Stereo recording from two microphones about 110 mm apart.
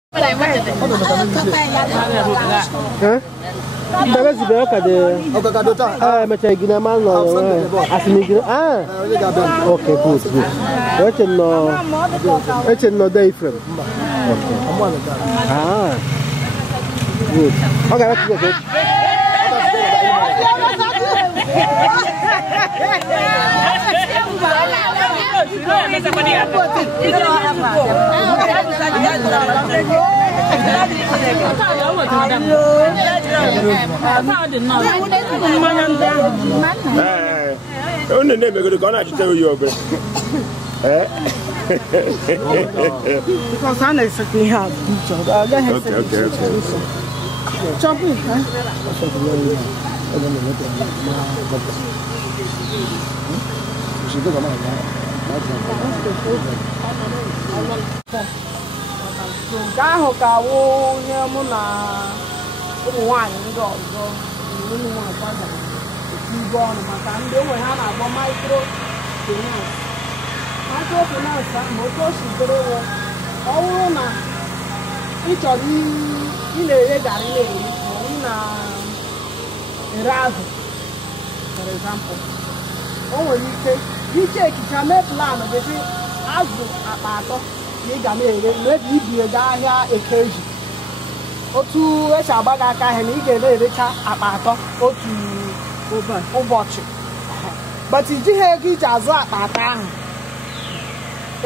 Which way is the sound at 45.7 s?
45° right (ahead or behind).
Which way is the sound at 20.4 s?
20° left (ahead or behind).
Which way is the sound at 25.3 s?
10° right (ahead or behind).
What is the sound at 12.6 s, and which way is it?
Speech, 35° left (ahead or behind).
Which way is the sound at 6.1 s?
10° left (ahead or behind).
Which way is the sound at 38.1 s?
55° right (ahead or behind).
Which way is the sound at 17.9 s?
30° left (ahead or behind).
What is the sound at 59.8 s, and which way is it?
Speech, 25° right (ahead or behind).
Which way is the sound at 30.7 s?
10° right (ahead or behind).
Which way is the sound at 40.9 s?
60° right (ahead or behind).